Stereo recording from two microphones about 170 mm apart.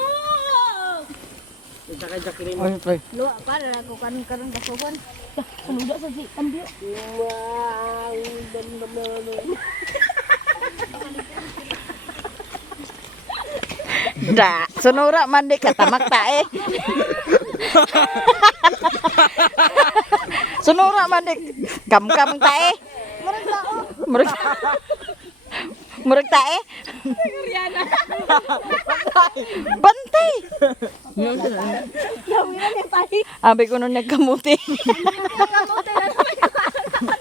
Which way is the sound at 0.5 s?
50° left (ahead or behind).